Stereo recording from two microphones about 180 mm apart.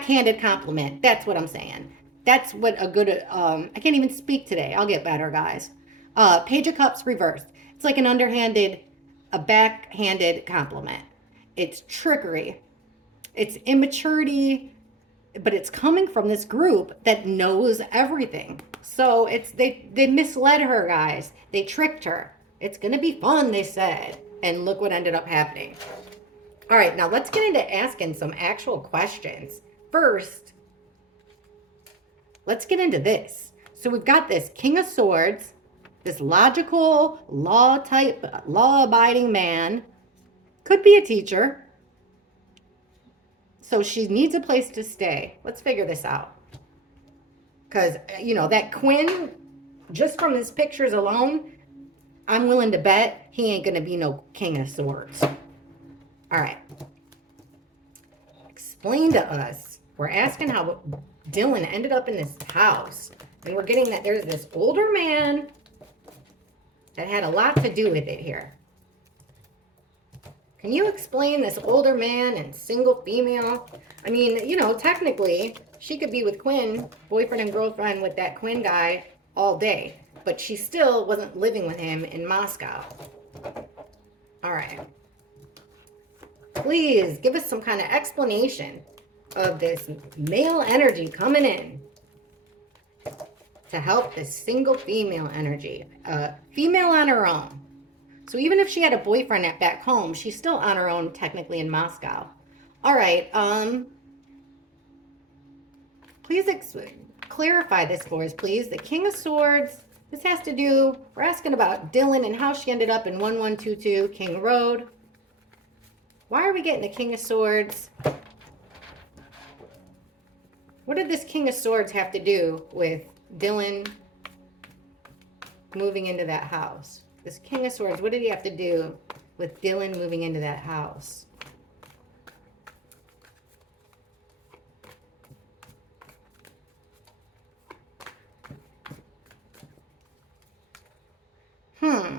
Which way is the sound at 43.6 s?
45° right (ahead or behind).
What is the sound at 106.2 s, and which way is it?
Speech, 45° right (ahead or behind).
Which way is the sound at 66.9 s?
50° right (ahead or behind).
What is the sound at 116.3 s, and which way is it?
Speech, 45° right (ahead or behind).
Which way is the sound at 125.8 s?
45° right (ahead or behind).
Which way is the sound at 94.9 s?
50° right (ahead or behind).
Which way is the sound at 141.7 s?
50° right (ahead or behind).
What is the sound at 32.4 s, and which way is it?
Speech, 50° right (ahead or behind).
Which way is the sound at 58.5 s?
50° right (ahead or behind).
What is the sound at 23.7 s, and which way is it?
A woman's voice, 40° right (ahead or behind).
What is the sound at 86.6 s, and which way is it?
Speech, 50° right (ahead or behind).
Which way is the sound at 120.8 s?
45° right (ahead or behind).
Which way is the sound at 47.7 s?
50° right (ahead or behind).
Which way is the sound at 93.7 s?
50° right (ahead or behind).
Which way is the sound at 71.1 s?
50° right (ahead or behind).